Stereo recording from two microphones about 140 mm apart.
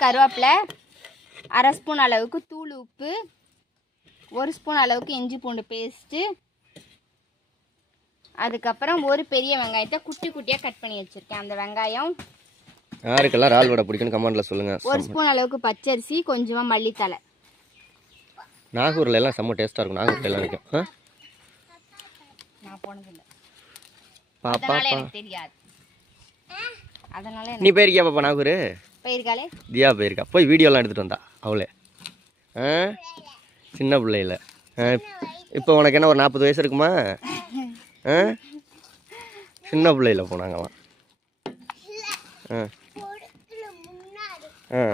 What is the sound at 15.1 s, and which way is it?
Speech, 30° left (ahead or behind).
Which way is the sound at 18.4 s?
5° left (ahead or behind).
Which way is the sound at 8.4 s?
15° left (ahead or behind).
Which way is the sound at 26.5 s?
10° right (ahead or behind).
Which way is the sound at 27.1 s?
5° left (ahead or behind).